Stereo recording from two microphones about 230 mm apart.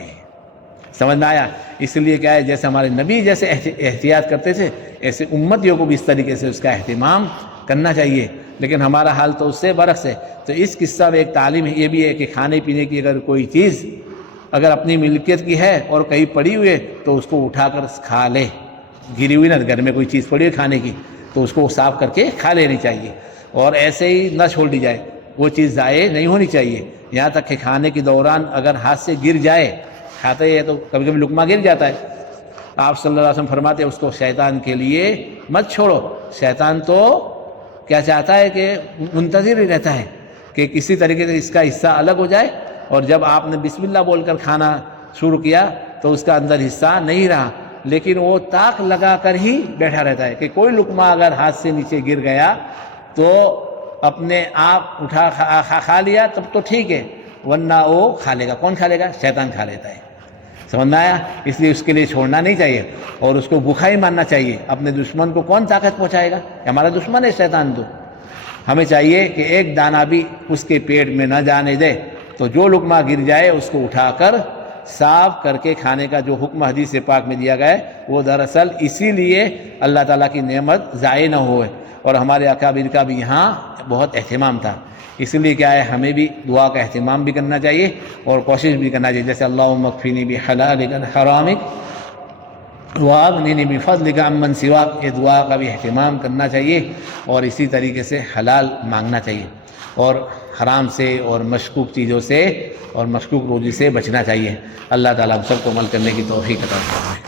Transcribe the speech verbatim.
समझ में आया? इसलिए क्या है, जैसे हमारे नबी जैसे एहतियात करते थे, ऐसे उम्मतियों को भी इस तरीके से उसका एहतिमाम करना चाहिए। लेकिन हमारा हाल तो उससे बरक्स है। तो इस किस्सा में एक तालीम ये भी है कि खाने पीने की अगर कोई चीज़ अगर अपनी मिल्कियत की है और कहीं पड़ी हुई है तो उसको उठाकर खा ले। गिरी हुई ना, घर में कोई चीज़ पड़ी हुई खाने की तो उसको साफ करके खा लेनी चाहिए, और ऐसे ही न छोड़ दी जाए। वो चीज़ ज़ाये नहीं होनी चाहिए। यहाँ तक कि खाने के दौरान अगर हाथ से गिर जाए, खाते हैं तो कभी कभी लुकमा गिर जाता है, आप सल्लल्लाहु अलैहि वसल्लम फरमाते हैं उसको शैतान के लिए मत छोड़ो। शैतान तो क्या चाहता है कि मुंतज़िर ही रहता है कि किसी तरीके से इसका हिस्सा अलग हो जाए, और जब आपने बिस्मिल्लाह बोलकर खाना शुरू किया तो उसका अंदर हिस्सा नहीं रहा, लेकिन वो ताक लगा कर ही बैठा रहता है कि कोई लुकमा अगर हाथ से नीचे गिर गया तो अपने आप उठा खा, खा, खा लिया तब तो ठीक है, वरना वो खा लेगा। कौन खा लेगा? शैतान खा लेता है। समझ में आया? इसलिए उसके लिए छोड़ना नहीं चाहिए और उसको भूखा ही मानना चाहिए। अपने दुश्मन को कौन ताकत पहुंचाएगा? हमारा दुश्मन है शैतान। तो हमें चाहिए कि एक दाना भी उसके पेट में न जाने दे, तो जो लुकमा गिर जाए उसको उठाकर साफ करके खाने का जो हुक्म हदीस पाक में दिया गया है, वो दरअसल इसीलिए अल्लाह ताला की नेमत ज़ाये न होए। और हमारे अकाबिर का भी यहाँ बहुत एहतिमाम था। इसलिए क्या है, हमें भी दुआ का एहतिमाम भी करना चाहिए और कोशिश भी करना चाहिए। जैसे अल्लाहुम्मा मक्फिनी बि हलालिक अन हरामिक व अगनिनी बि फज़लिक अम्मन सिवाक, ये दुआ का भी एहतिमाम करना चाहिए और इसी तरीके से हलाल मांगना चाहिए और हराम से और मशकूक चीज़ों से और मशकूक रोज़ी से बचना चाहिए। अल्लाह ताला हम सबको अमल करने की तौफीक अता फरमाए।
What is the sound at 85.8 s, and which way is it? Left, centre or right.
A man's voice, left.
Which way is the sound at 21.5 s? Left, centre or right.
Left.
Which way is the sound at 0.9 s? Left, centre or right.
Left.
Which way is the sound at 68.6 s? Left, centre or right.
Left.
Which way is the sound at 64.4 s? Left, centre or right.
Left.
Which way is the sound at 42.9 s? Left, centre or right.
Left.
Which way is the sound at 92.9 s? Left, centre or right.
Left.